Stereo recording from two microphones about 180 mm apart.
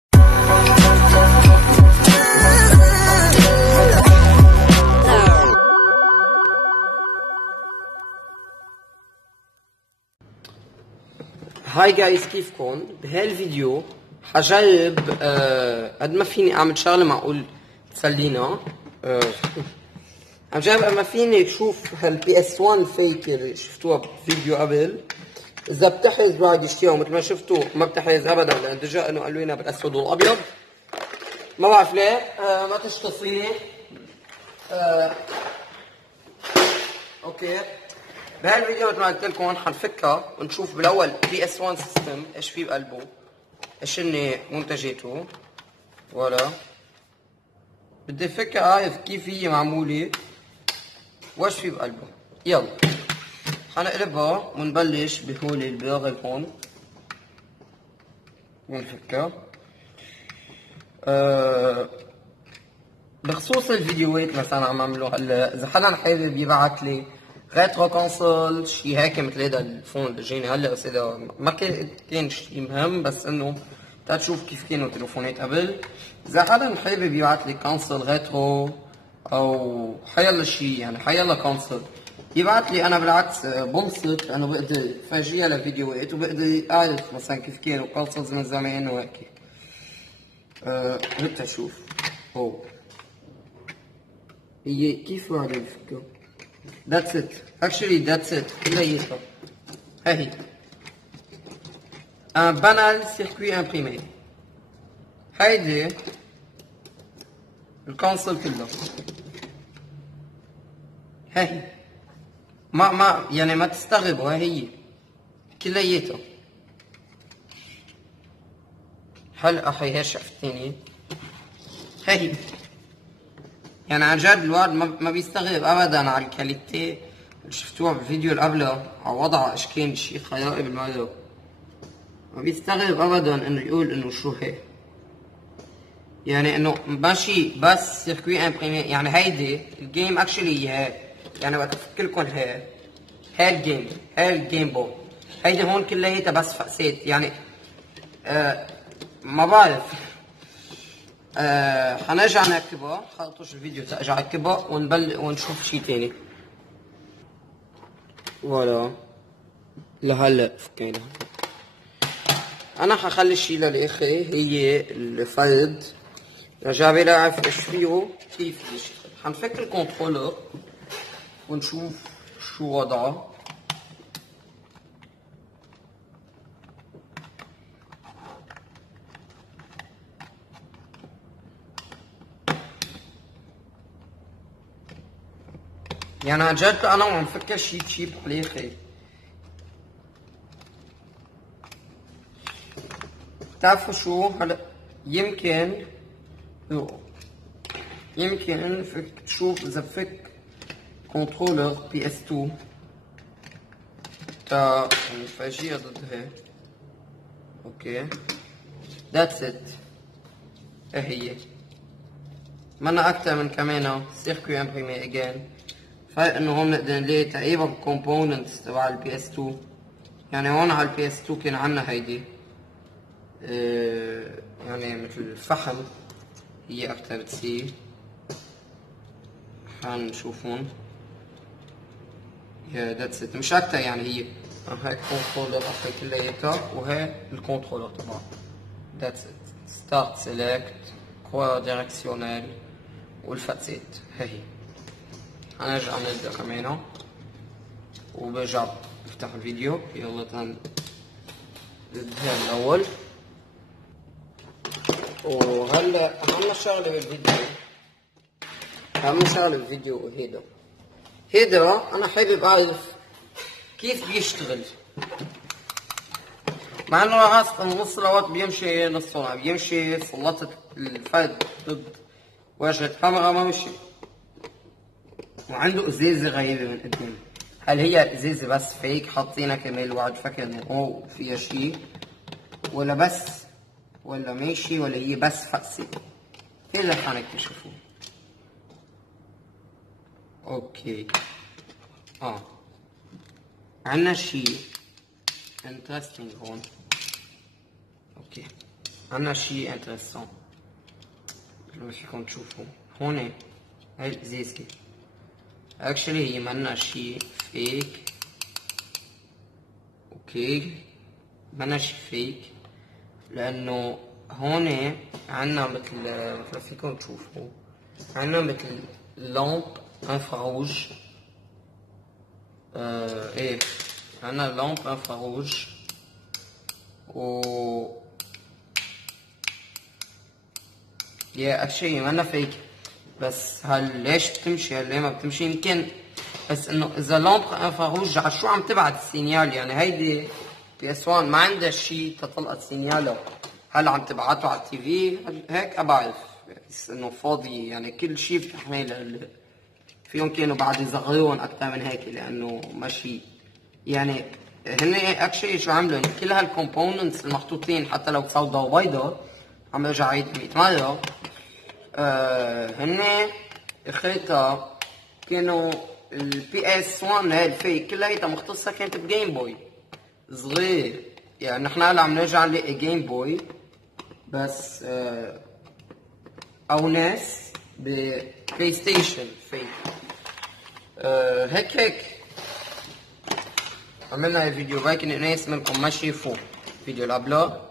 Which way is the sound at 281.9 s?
Centre (ahead or behind).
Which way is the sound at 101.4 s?
15° right (ahead or behind).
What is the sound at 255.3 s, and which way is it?
Speech, 30° left (ahead or behind).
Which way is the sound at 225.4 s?
15° right (ahead or behind).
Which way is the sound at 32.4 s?
20° left (ahead or behind).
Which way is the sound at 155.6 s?
10° left (ahead or behind).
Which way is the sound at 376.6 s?
15° left (ahead or behind).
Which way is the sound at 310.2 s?
Centre (ahead or behind).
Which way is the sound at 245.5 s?
5° right (ahead or behind).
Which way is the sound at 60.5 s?
10° left (ahead or behind).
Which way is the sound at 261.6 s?
20° left (ahead or behind).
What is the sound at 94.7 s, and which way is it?
Speech, 10° left (ahead or behind).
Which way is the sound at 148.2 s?
10° right (ahead or behind).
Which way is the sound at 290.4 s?
Centre (ahead or behind).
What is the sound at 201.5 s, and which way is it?
Speech, 15° left (ahead or behind).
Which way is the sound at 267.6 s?
10° left (ahead or behind).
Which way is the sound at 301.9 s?
10° right (ahead or behind).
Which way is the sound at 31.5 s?
10° right (ahead or behind).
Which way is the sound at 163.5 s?
20° right (ahead or behind).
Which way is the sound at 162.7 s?
Centre (ahead or behind).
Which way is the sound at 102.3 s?
5° right (ahead or behind).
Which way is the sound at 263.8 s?
Centre (ahead or behind).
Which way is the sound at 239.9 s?
5° right (ahead or behind).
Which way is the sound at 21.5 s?
15° right (ahead or behind).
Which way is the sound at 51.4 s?
Centre (ahead or behind).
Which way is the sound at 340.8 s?
15° left (ahead or behind).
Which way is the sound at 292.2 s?
Centre (ahead or behind).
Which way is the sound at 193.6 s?
15° left (ahead or behind).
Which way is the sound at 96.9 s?
10° left (ahead or behind).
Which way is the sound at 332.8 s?
10° right (ahead or behind).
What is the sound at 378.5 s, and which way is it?
Speech, 5° right (ahead or behind).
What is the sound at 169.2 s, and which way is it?
Speech, centre (ahead or behind).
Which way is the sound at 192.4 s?
Centre (ahead or behind).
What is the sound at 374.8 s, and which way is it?
A man's voice, 15° left (ahead or behind).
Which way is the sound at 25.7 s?
25° right (ahead or behind).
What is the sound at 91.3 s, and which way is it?
Speech, 15° left (ahead or behind).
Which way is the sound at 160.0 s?
40° right (ahead or behind).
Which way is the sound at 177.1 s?
Centre (ahead or behind).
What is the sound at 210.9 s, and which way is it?
A man's voice, 5° right (ahead or behind).